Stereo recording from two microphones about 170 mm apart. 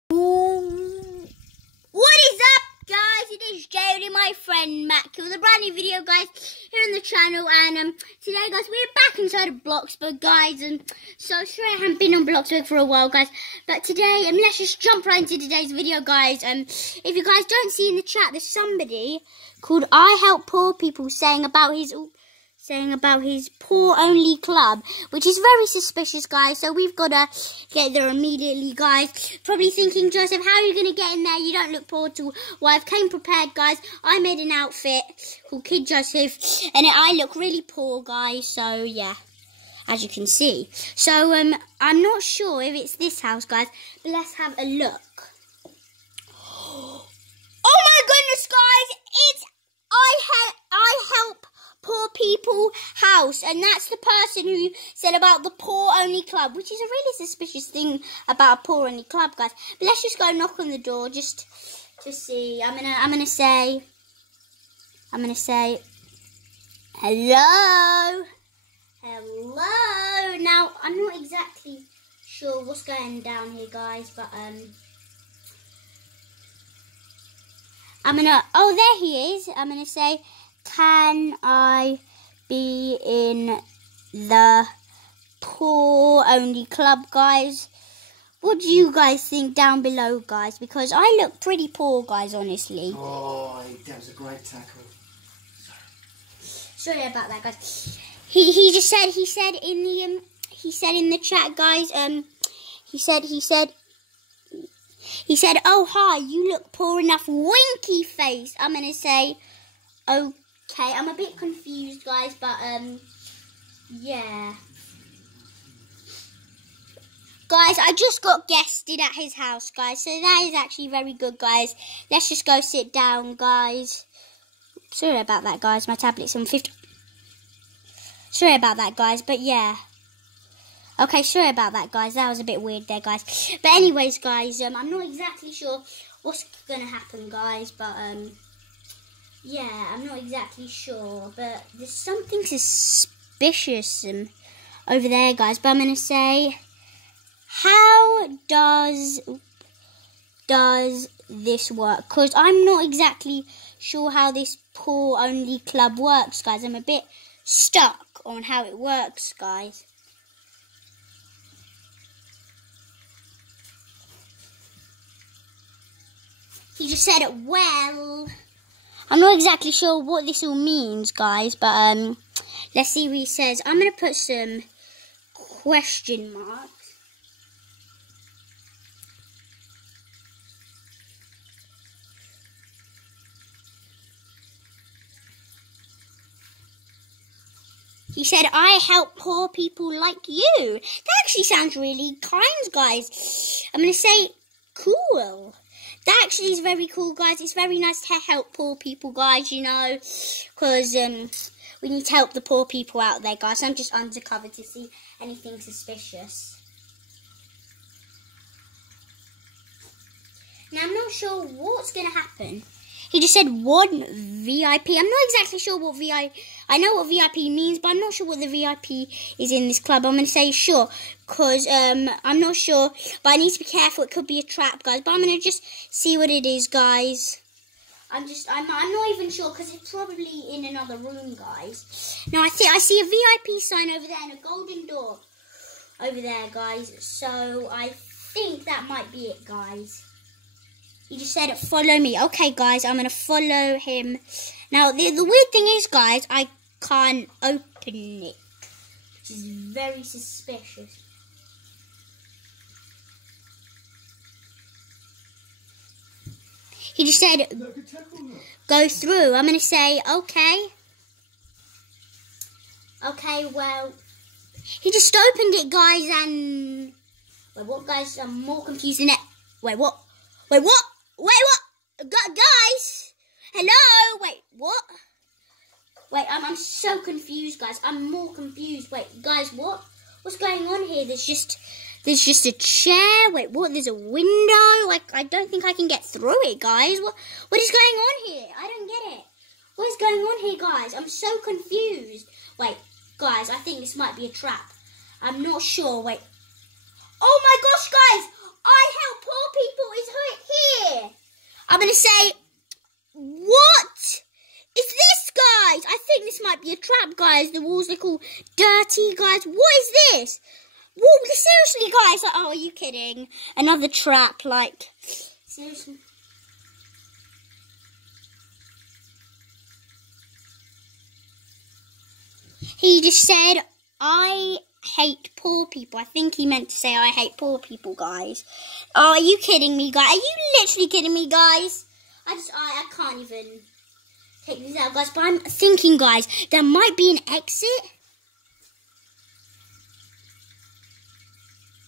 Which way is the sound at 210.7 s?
60° right (ahead or behind).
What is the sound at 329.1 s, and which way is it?
A child's voice, 40° right (ahead or behind).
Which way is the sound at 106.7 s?
55° right (ahead or behind).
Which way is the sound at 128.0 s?
65° right (ahead or behind).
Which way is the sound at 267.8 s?
70° right (ahead or behind).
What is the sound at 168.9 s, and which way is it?
A woman's voice, 30° right (ahead or behind).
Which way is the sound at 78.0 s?
65° right (ahead or behind).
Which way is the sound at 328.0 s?
25° right (ahead or behind).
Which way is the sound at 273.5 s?
65° right (ahead or behind).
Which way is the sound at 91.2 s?
55° right (ahead or behind).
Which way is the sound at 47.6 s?
45° right (ahead or behind).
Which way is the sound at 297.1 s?
70° right (ahead or behind).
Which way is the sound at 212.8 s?
45° right (ahead or behind).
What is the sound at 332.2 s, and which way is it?
A woman's voice, 65° right (ahead or behind).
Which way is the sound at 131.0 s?
65° right (ahead or behind).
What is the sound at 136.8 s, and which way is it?
Stir, 70° right (ahead or behind).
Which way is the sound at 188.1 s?
60° right (ahead or behind).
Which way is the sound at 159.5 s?
60° right (ahead or behind).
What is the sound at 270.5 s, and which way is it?
Hiccup, 70° right (ahead or behind).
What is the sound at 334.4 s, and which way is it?
A woman's voice, 70° right (ahead or behind).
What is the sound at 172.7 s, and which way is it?
A woman's voice, 60° right (ahead or behind).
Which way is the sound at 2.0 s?
50° right (ahead or behind).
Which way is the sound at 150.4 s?
65° right (ahead or behind).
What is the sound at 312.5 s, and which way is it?
Speech, 60° right (ahead or behind).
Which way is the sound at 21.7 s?
40° right (ahead or behind).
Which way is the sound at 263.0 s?
65° right (ahead or behind).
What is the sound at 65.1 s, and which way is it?
Speech, 65° right (ahead or behind).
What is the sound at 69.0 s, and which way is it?
Child singing, 65° right (ahead or behind).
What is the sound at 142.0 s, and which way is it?
Speech, 70° right (ahead or behind).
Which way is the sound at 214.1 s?
60° right (ahead or behind).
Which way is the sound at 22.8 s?
55° right (ahead or behind).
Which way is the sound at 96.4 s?
70° right (ahead or behind).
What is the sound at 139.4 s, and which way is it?
Speech, 65° right (ahead or behind).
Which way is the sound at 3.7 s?
35° right (ahead or behind).